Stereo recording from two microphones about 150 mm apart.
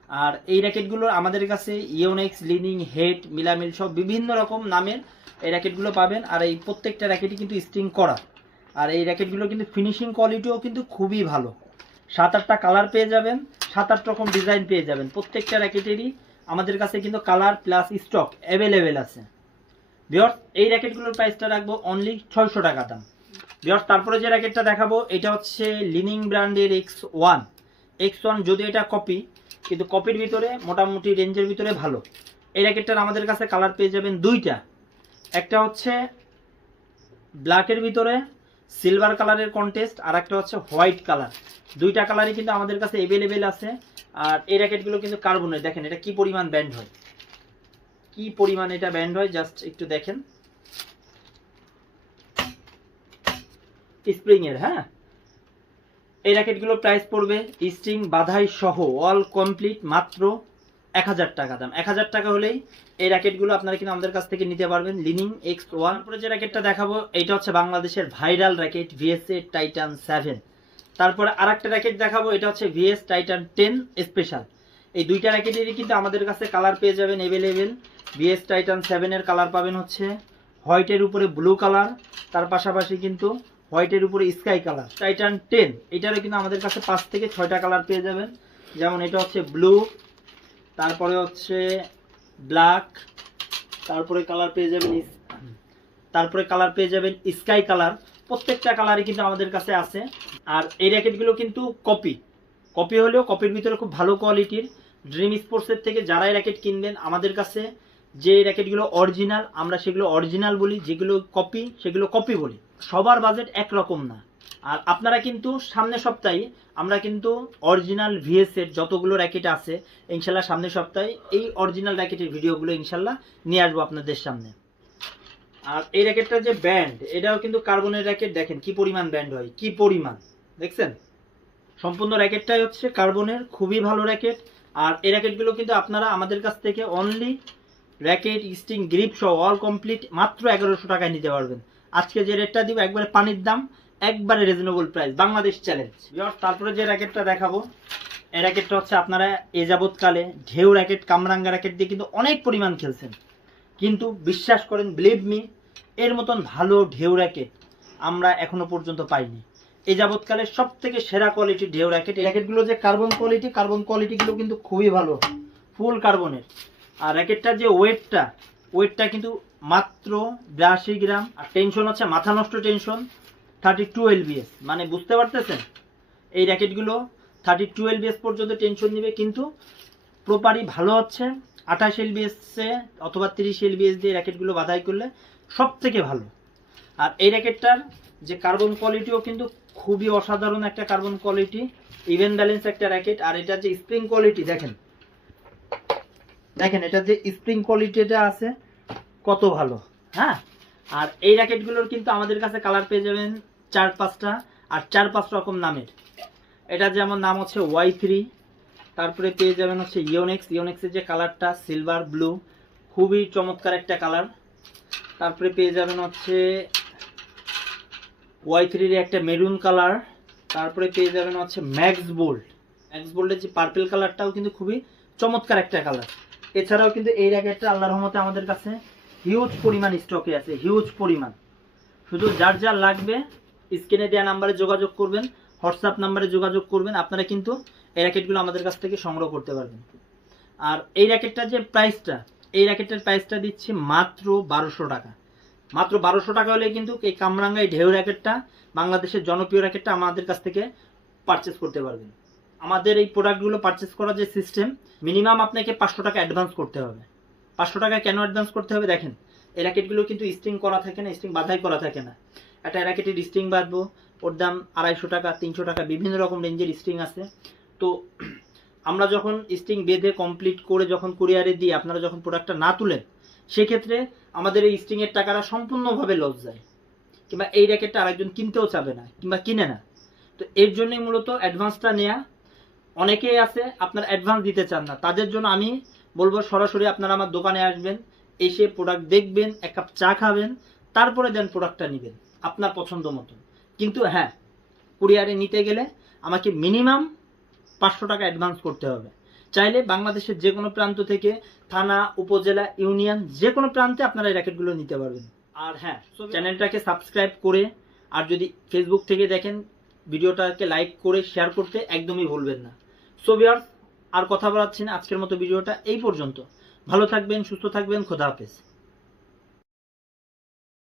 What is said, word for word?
আর এই র্যাকেটগুলো আমাদের কাছে ইওনেক্স, লিনিং, হেড, মিলামিল সব বিভিন্ন রকম নামের এই র্যাকেটগুলো পাবেন। আর এই প্রত্যেকটা র্যাকেটই কিন্তু স্ট্রিং করা। আর এই র্যাকেটগুলো কিন্তু ফিনিশিং কোয়ালিটিও কিন্তু খুবই ভালো। সাত আটটা কালার পেয়ে যাবেন, সাত আট রকম ডিজাইন পেয়ে যাবেন। প্রত্যেকটা র্যাকেটেরই আমাদের কাছে কিন্তু কালার প্লাস স্টক অ্যাভেলেবেল আছে। ভিউয়ার্স, এই র্যাকেটগুলোর প্রাইসটা রাখবো অনলি ছয়শো টাকা দাম। ভিউয়ার্স, তারপরে যে র্যাকেটটা দেখাবো এটা হচ্ছে লিনিং ব্র্যান্ডের এক্স ওয়ান। এক্স ওয়ান যদিও এটা কপি, কিন্তু কপির ভিতরে মোটামুটি রেঞ্জের ভিতরে ভালো। এই র্যাকেটটার আমাদের কাছে কালার পেয়ে যাবেন দুইটা। একটা হচ্ছে ব্ল্যাকের ভিতরে সিলভার কালারের কন্টেস্ট, আর একটা হচ্ছে হোয়াইট কালার। দুইটা কালারই কিন্তু আমাদের কাছে অ্যাভেলেবেল আছে। আর এই র্যাকেটগুলো কিন্তু কার্বনের, দেখেন এটা কি পরিমাণ ব্যান্ড হয়, কি পরিমাণ এটা ব্যান্ড হয় জাস্ট একটু দেখেন। স্প্রিং এর, হ্যাঁ, এই র্যাকেটগুলোর প্রাইস পড়বে স্ট্রিং বাধাই সহ অল কমপ্লিট মাত্র এক হাজার টাকা দাম। এক হাজার টাকা হলেই এই র্যাকেটগুলো আপনারা কিন্তু আমাদের কাছ থেকে নিতে পারবেন। Lining x one. পরে যে র্যাকেটটা দেখাবো এটা হচ্ছে বাংলাদেশের viral racket VSA Titan seven. তারপরে আর একটা র্যাকেট দেখাবো, এটা হচ্ছে ভিএস টাইটান টেন স্পেশাল। এই দুইটা র্যাকেটেরই কিন্তু আমাদের কাছে কালার পেয়ে যাবেন অ্যাভেলেবেল। ভিএস টাইটান সেভেনের কালার পাবেন হচ্ছে হোয়াইটের উপরে ব্লু কালার, তার পাশাপাশি কিন্তু হোয়াইটের উপরে স্কাই কালার। টাইটান টেন এটারও কিন্তু আমাদের কাছে পাঁচ থেকে ছয়টা কালার পেয়ে যাবেন। যেমন এটা হচ্ছে ব্লু, তারপরে হচ্ছে ব্ল্যাক, তারপরে কালার পেয়ে যাবেন তারপরে কালার পেয়ে যাবেন স্কাই কালার। প্রত্যেকটা কালারই কিন্তু আমাদের কাছে আছে। আর এই র্যাকেটগুলো কিন্তু কপি কপি হলেও কপির ভিতরে খুব ভালো কোয়ালিটির। ড্রিম স্পোর্টসের থেকে যারা এই র্যাকেট কিনবেন আমাদের কাছে যে র্যাকেটগুলো অরিজিনাল আমরা সেগুলো অরিজিনাল বলি, যেগুলো কপি সেগুলো কপি বলি। সবার বাজেট একরকম না। আর আপনারা কিন্তু সামনের সপ্তাহে আমরা কিন্তু অরিজিনাল ভিএসের যতগুলো র্যাকেট আছে ইনশাল্লাহ সামনের সপ্তাহে এই অরিজিনাল র্যাকেটের ভিডিওগুলো ইনশাল্লাহ নিয়ে আসবো আপনাদের সামনে। আর এই র্যাকেটটা যে ব্যান্ড, এটাও কিন্তু কার্বনের র্যাকেট। দেখেন কি পরিমাণ ব্যান্ড হয়, কি পরিমাণ, দেখছেন? সম্পূর্ণ র্যাকেটটাই হচ্ছে কার্বনের, খুবই ভালো র্যাকেট। আর এই র্যাকেটগুলো কিন্তু আপনারা আমাদের কাছ থেকে অনলি র্যাকেট, স্ট্রিং, গ্রিপ সহ অল কমপ্লিট মাত্র এগারোশো টাকায় নিতে পারবেন। আজকে যে রেটটা দিব একবারে পানির দাম, একবারে রিজনেবল প্রাইস, বাংলাদেশ চ্যালেঞ্জ। তারপরে যে র্যাকেটটা দেখাবো এই র্যাকেটটা হচ্ছে আপনারা এ যাবৎকালে ঢেউ র্যাকেট, কামরাঙ্গা র্যাকেট দিয়ে কিন্তু অনেক পরিমাণ খেলছেন, কিন্তু বিশ্বাস করেন, বিলিভ মি, এর মতন ভালো ঢেউ র্যাকেট আমরা এখনো পর্যন্ত পাইনি। এই যাবৎকালে সব থেকে সেরা কোয়ালিটির ঢেউ র্যাকেট। এই র্যাকেটগুলো যে কার্বন কোয়ালিটি, কার্বন কোয়ালিটিগুলো কিন্তু খুবই ভালো, ফুল কার্বনের। আর র্যাকেটটার যে ওয়েটটা ওয়েটটা কিন্তু মাত্র বিরাশি গ্রাম। আর টেনশন হচ্ছে মাথা নষ্ট টেনশন থার্টি টু এলবিএস, মানে বুঝতে পারতেছেন এই র্যাকেটগুলো থার্টি টু এলবিএস পর্যন্ত টেনশন নেবে, কিন্তু প্রপারই ভালো হচ্ছে আঠাশ এলবিএসে অথবা তিরিশ এলবিএস দিয়ে র্যাকেটগুলো বাধাই করলে সব থেকে ভালো। আর এই র্যাকেটটার যে কার্বন কোয়ালিটিও কিন্তু খুবই অসাধারণ একটা কার্বন কোয়ালিটি, ইভেন ব্যালেন্স একটা র্যাকেট। আর এটার যে স্প্রিং কোয়ালিটি দেখেন দেখেন এটার যে স্প্রিং কোয়ালিটিটা আছে কত ভালো। হ্যাঁ, আর এই র্যাকেটগুলোর কিন্তু আমাদের কাছে কালার পেয়ে যাবেন চার পাঁচটা, আর চার পাঁচ রকম নামের। এটা যেমন নাম হচ্ছে ওয়াই থ্রি, তারপরে পেয়ে যাবেন হচ্ছে ইওনেক্স। ইওনেক্সের যে কালারটা সিলভার ব্লু, খুবই চমৎকার একটা কালার। তারপরে পেয়ে যাবেন হচ্ছে ওয়াই থ্রির একটা মেরুন কালার। তারপরে পেয়ে যাবেন হচ্ছে ম্যাক্স বোল্ট। ম্যাক্স বোল্টের যে পার্পল কালারটাও কিন্তু খুবই চমৎকার একটা কালার। এছাড়াও কিন্তু এই র্যাকেটটা আল্লাহর রহমতে আমাদের কাছে হিউজ পরিমাণ স্টকে আছে, হিউজ পরিমাণ। শুধু যার যার লাগবে স্ক্রিনে দেওয়া নাম্বারে যোগাযোগ করবেন, হোয়াটসঅ্যাপ নাম্বারে যোগাযোগ করবেন, আপনারা কিন্তু এই র্যাকেটগুলো আমাদের কাছ থেকে সংগ্রহ করতে পারবেন। আর এই র্যাকেটটার যে প্রাইসটা, এই র্যাকেটের প্রাইসটা দিচ্ছি মাত্র বারোশো টাকা। মাত্র বারোশো টাকা হলে কিন্তু এই কামরাঙ্গা এই ঢেউ র্যাকেটটা, বাংলাদেশের জনপ্রিয় র্যাকেটটা আমাদের কাছ থেকে পারচেস করতে পারবেন। আমাদের এই প্রোডাক্টগুলো পারচেস করার যে সিস্টেম, মিনিমাম আপনাকে পাঁচশো টাকা অ্যাডভান্স করতে হবে। পাঁচশো টাকা কেন অ্যাডভান্স করতে হবে দেখেন, এই র্যাকেটগুলো কিন্তু স্ট্রিং করা থাকে না, স্ট্রিং বাধাই করা থাকে না। একটা র্যাকেটের স্ট্রিং বাঁধবো, ওর দাম আড়াইশো টাকা, তিনশো টাকা, বিভিন্ন রকম রেঞ্জের স্ট্রিং আছে। তো আমরা যখন স্ট্রিং বেঁধে কমপ্লিট করে যখন কুরিয়ারে দিই, আপনারা যখন প্রোডাক্টটা না তুলেন, সেক্ষেত্রে আমাদের এই স্ট্রিংয়ের টাকাটা সম্পূর্ণভাবে লস যায়, কিংবা এই র্যাকেটটা আরেকজন কিনতেও চাবে না কিংবা কিনে না। তো এর জন্যই মূলত অ্যাডভান্সটা নেওয়া। অনেকেই আছে আপনার অ্যাডভান্স দিতে চান না, তাদের জন্য আমি বলবো সরাসরি আপনারা আমার দোকানে আসবেন, এসে প্রোডাক্ট দেখবেন, এক কাপ চা খাবেন, তারপরে দেন প্রোডাক্টটা নেবেন আপনার পছন্দ মতন। কিন্তু হ্যাঁ, কুরিয়ারে নিতে গেলে আমাকে মিনিমাম পাঁচশো টাকা অ্যাডভান্স করতে হবে। চাইলে বাংলাদেশের যে কোনো প্রান্ত থেকে, থানা, উপজেলা, ইউনিয়ন, যে কোনো প্রান্তে আপনারা এই র্যাকেটগুলো নিতে পারবেন। আর হ্যাঁ, চ্যানেলটাকে সাবস্ক্রাইব করে, আর যদি ফেসবুক থেকে দেখেন ভিডিওটাকে লাইক করে শেয়ার করতে একদমই ভুলবেন না। সো ভিউয়ার্স, আর কথা বলাচ্ছি না, আজকের মতো ভিডিওটা এই পর্যন্ত। ভালো থাকবেন, সুস্থ থাকবেন, খোদা হাফেজ।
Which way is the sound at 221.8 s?
Centre (ahead or behind).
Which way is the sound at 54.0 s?
Centre (ahead or behind).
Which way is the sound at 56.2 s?
5° right (ahead or behind).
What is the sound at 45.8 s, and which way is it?
Speech, 5° right (ahead or behind).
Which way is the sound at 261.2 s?
10° right (ahead or behind).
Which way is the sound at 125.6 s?
10° right (ahead or behind).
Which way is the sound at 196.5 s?
10° left (ahead or behind).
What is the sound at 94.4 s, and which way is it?
Speech, 60° right (ahead or behind).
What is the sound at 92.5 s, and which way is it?
Speech, 5° right (ahead or behind).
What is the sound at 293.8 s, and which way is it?
Speech, 5° right (ahead or behind).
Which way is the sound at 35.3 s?
10° right (ahead or behind).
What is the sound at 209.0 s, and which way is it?
Speech, 10° right (ahead or behind).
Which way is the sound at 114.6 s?
Centre (ahead or behind).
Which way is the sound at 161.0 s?
5° right (ahead or behind).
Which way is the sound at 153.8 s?
5° right (ahead or behind).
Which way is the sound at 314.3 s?
Centre (ahead or behind).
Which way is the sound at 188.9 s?
5° right (ahead or behind).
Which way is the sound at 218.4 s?
5° right (ahead or behind).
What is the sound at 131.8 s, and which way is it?
Speech, 5° right (ahead or behind).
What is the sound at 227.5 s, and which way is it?
Speech, 20° right (ahead or behind).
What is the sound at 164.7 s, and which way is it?
Speech, 5° right (ahead or behind).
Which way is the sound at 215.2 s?
5° right (ahead or behind).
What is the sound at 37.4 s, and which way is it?
Speech, 15° right (ahead or behind).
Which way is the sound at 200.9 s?
5° right (ahead or behind).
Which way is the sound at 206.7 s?
Centre (ahead or behind).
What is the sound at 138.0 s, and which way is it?
Speech, 5° right (ahead or behind).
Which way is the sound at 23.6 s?
5° right (ahead or behind).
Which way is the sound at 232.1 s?
5° right (ahead or behind).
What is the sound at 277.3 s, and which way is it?
Speech, 5° right (ahead or behind).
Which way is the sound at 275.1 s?
5° right (ahead or behind).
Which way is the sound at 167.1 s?
5° right (ahead or behind).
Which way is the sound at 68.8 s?
Centre (ahead or behind).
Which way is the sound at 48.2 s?
5° right (ahead or behind).